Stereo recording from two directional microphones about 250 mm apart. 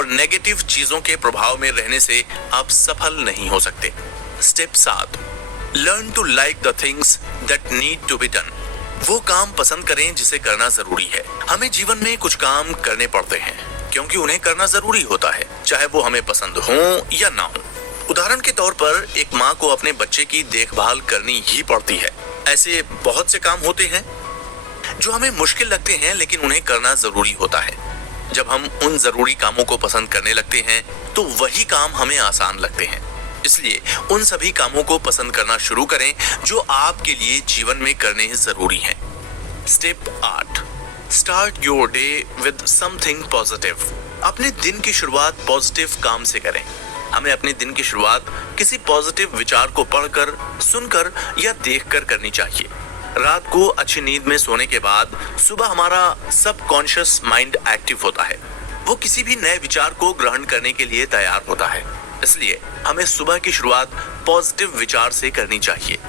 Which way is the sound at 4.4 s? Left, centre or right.
Left.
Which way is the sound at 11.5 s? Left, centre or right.
Left.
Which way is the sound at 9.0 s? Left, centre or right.
Left.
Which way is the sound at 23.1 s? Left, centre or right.
Left.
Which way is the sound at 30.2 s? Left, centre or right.
Left.